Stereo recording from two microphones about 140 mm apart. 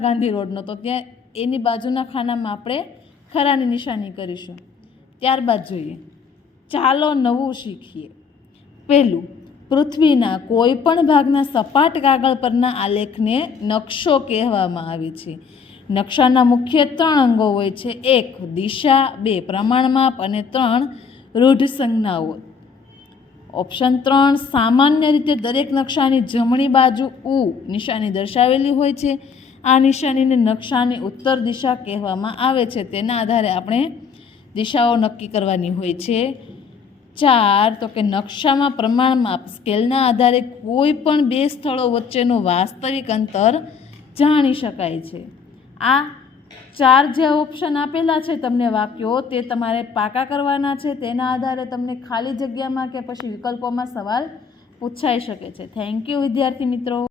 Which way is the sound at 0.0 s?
45° left (ahead or behind).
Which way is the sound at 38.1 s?
35° left (ahead or behind).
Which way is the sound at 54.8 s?
40° left (ahead or behind).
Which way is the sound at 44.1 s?
40° left (ahead or behind).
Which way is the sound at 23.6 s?
35° left (ahead or behind).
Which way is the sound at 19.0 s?
40° left (ahead or behind).